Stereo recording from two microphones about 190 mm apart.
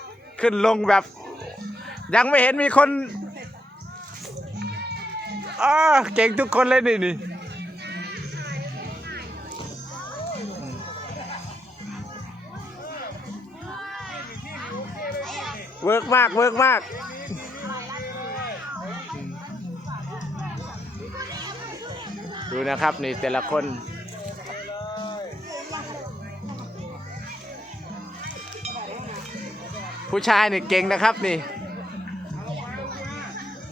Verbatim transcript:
ขึ้นลงแบบยังไม่เห็นมีคนอ๋อเก่งทุกคนเลยนี่นี่เวิร์กมากเวิร์กมากดูนะครับนี่แต่ละคนผู้ชายนี่เก่งนะครับนี่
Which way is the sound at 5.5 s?
5° right (ahead or behind).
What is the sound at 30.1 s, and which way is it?
Speech, centre (ahead or behind).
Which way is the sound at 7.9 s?
60° right (ahead or behind).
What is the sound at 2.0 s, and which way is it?
Speech, 5° left (ahead or behind).